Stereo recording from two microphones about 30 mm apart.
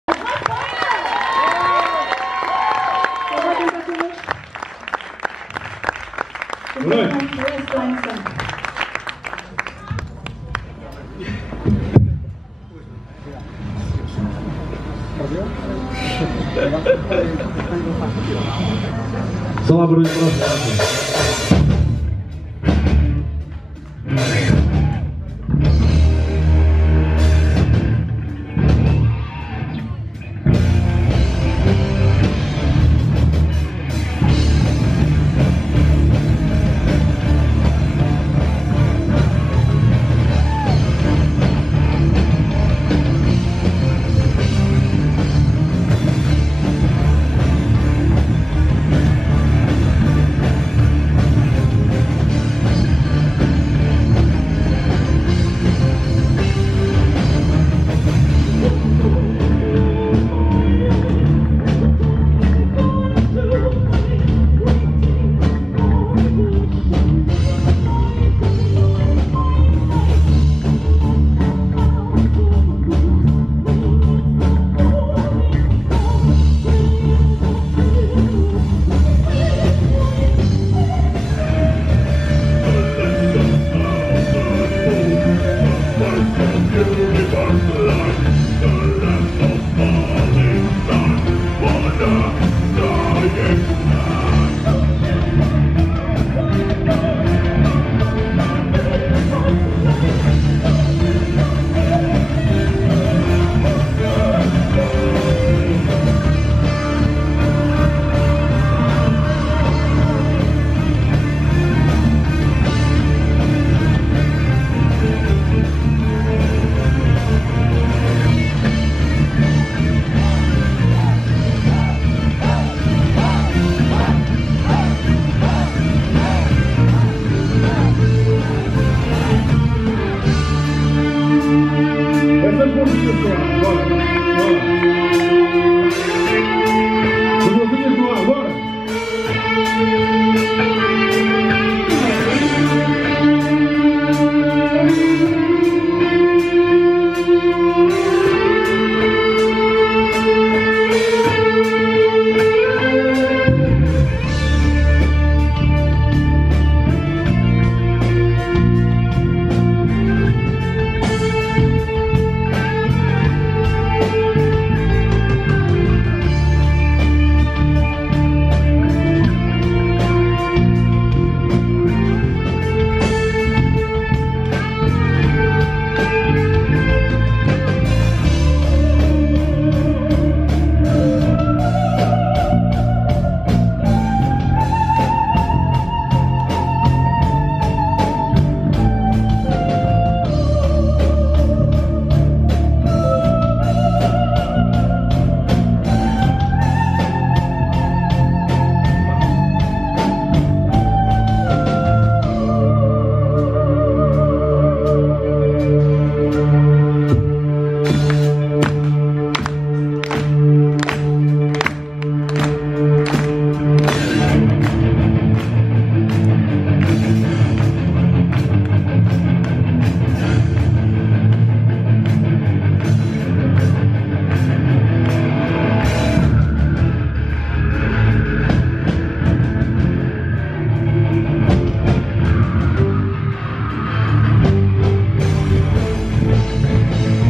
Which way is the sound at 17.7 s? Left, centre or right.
Centre.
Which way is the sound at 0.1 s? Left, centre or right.
Right.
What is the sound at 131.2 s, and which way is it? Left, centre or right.
Music, centre.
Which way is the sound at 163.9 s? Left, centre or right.
Centre.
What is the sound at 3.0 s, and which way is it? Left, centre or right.
Applause, centre.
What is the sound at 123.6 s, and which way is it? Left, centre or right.
Music, centre.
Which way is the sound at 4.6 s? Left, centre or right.
Right.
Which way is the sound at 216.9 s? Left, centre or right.
Centre.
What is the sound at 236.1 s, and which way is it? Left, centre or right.
Music, centre.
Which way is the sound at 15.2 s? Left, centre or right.
Centre.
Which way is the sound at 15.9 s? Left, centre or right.
Left.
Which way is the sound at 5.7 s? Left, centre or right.
Centre.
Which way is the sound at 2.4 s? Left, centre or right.
Centre.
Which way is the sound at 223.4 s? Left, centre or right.
Centre.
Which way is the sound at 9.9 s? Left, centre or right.
Right.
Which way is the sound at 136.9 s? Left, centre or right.
Centre.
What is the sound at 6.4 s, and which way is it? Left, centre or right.
Applause, right.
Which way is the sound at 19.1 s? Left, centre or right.
Centre.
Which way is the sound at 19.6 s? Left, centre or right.
Centre.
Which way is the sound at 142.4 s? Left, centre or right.
Centre.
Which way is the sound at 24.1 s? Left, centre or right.
Centre.